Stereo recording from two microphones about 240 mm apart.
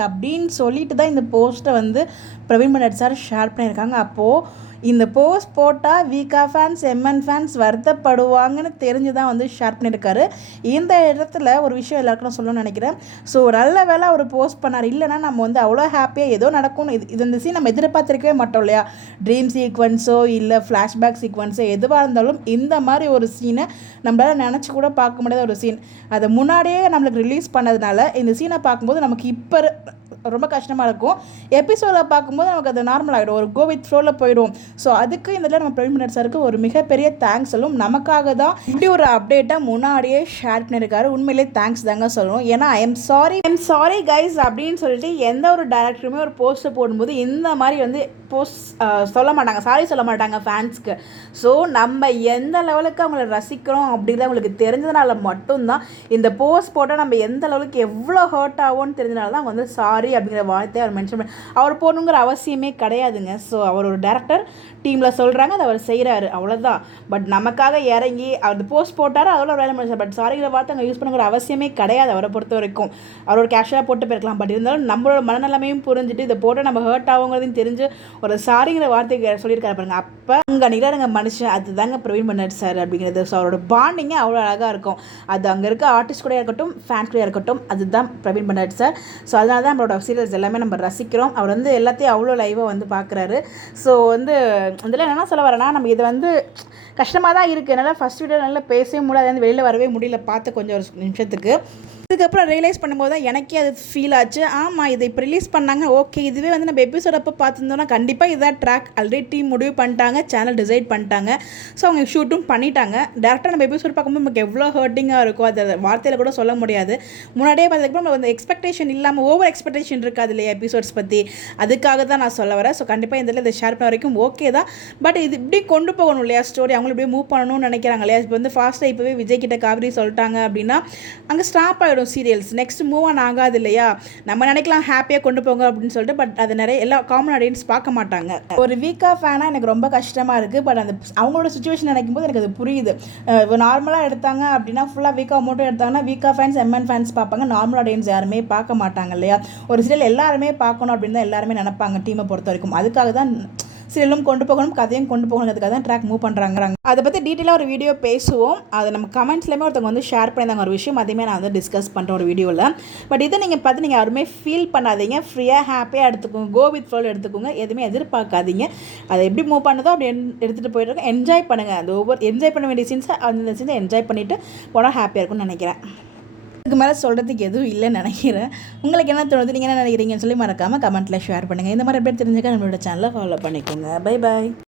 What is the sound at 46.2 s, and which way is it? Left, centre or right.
A woman's voice, right.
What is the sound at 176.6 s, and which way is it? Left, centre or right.
A woman's voice, right.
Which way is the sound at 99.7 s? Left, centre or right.
Right.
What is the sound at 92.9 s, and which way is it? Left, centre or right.
A woman's voice, centre.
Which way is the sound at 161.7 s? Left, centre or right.
Right.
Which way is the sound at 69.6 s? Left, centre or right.
Right.